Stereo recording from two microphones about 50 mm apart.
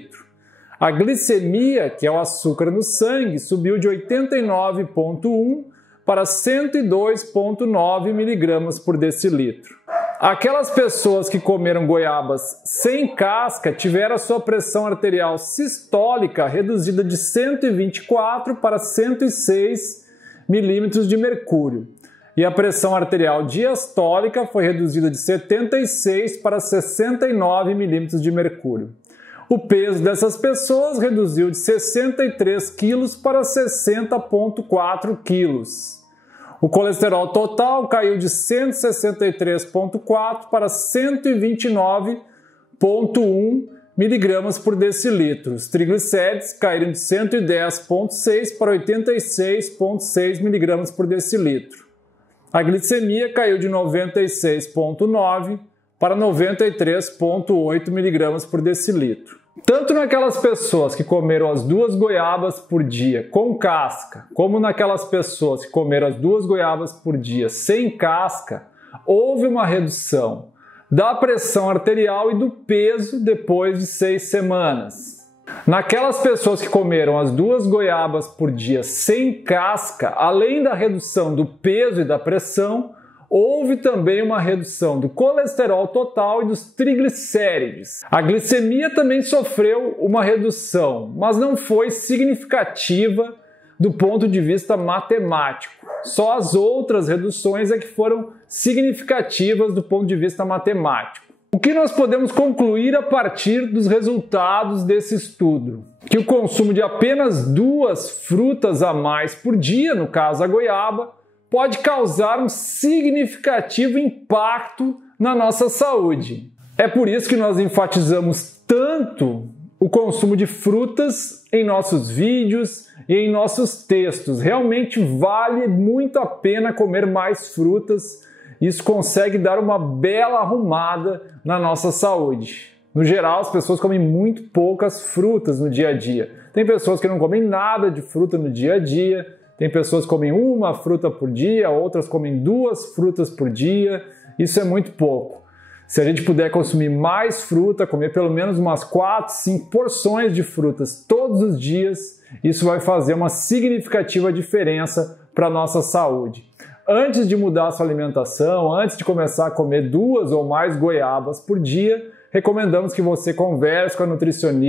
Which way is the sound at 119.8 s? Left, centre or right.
Left.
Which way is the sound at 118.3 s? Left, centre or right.
Left.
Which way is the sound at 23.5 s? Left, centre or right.
Left.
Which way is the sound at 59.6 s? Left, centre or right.
Left.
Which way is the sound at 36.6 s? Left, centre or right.
Left.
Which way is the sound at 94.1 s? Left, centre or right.
Left.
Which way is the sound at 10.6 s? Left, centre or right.
Left.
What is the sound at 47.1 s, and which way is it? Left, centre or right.
A man's voice, left.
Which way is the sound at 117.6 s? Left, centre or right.
Left.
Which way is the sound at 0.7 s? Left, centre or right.
Left.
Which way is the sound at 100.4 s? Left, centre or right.
Left.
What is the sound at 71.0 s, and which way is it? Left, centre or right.
A man's voice, left.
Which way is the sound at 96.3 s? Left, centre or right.
Left.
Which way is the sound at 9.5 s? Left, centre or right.
Centre.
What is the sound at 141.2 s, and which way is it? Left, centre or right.
Speech, left.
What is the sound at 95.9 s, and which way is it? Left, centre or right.
Dog, left.